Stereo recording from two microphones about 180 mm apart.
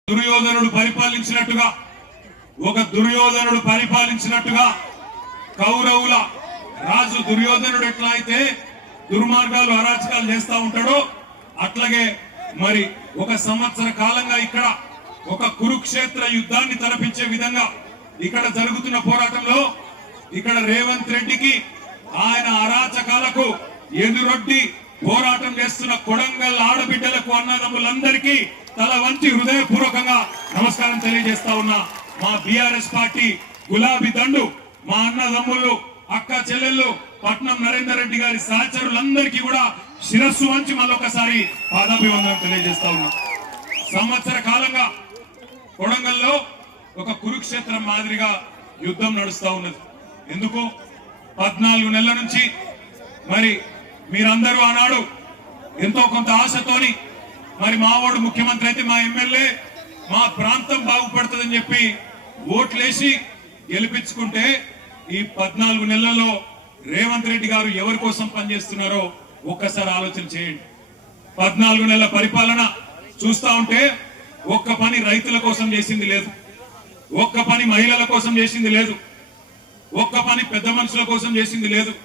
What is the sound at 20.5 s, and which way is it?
A man's voice, 70° left (ahead or behind).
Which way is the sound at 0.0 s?
65° left (ahead or behind).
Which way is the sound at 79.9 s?
70° left (ahead or behind).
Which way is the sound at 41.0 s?
65° left (ahead or behind).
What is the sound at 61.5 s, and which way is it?
A man's voice, 65° left (ahead or behind).